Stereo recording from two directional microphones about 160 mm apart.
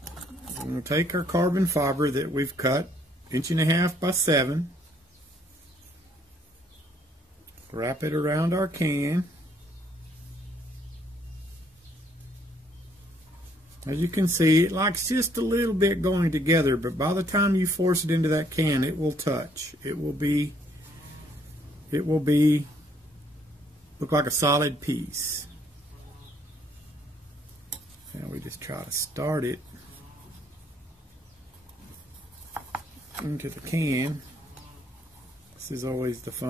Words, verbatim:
we're going to take our carbon fiber that we've cut inch and a half by seven, wrap it around our can. As you can see, it likes just a little bit going together, but by the time you force it into that can, it will touch. It will be, it will be, look like a solid piece. Now we just try to start it into the can. This is always the fun.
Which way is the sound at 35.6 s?
20° right (ahead or behind).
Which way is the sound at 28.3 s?
20° right (ahead or behind).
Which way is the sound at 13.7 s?
20° right (ahead or behind).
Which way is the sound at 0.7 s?
20° right (ahead or behind).